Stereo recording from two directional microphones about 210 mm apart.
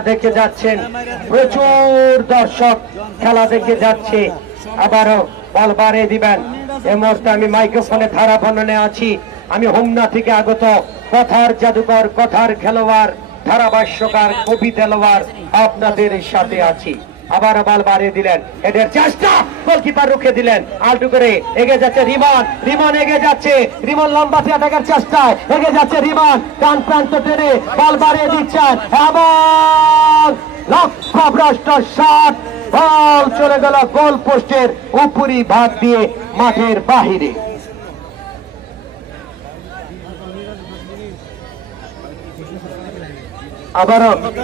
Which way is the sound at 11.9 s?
45° right (ahead or behind).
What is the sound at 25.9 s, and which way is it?
A man's voice, 15° left (ahead or behind).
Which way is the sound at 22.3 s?
45° right (ahead or behind).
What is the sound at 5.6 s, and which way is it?
A man's voice, 45° right (ahead or behind).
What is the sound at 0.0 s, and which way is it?
A man's voice, 45° right (ahead or behind).